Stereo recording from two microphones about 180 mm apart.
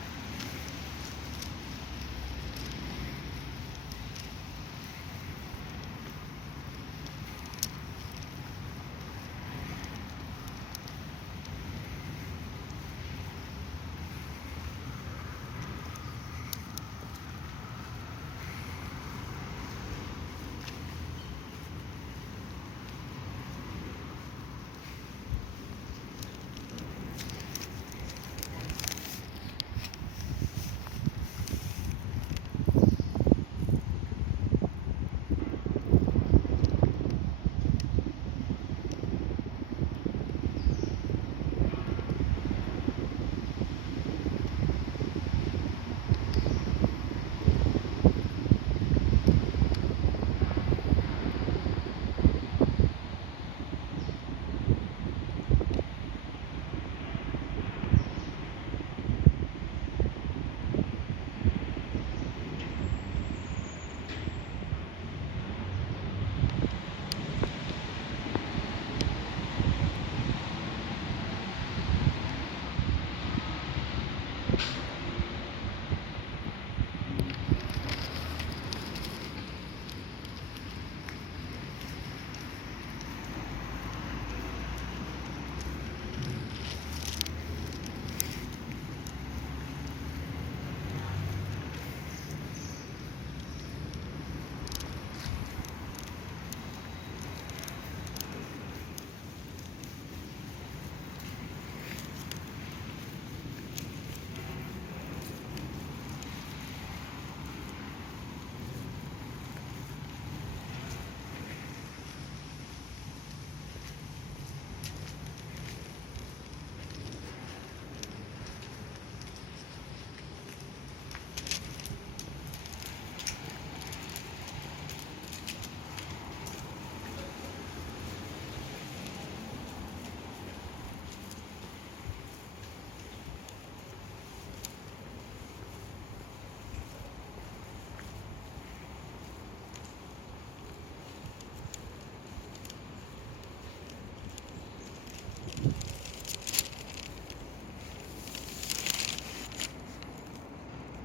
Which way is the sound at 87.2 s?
50° right (ahead or behind).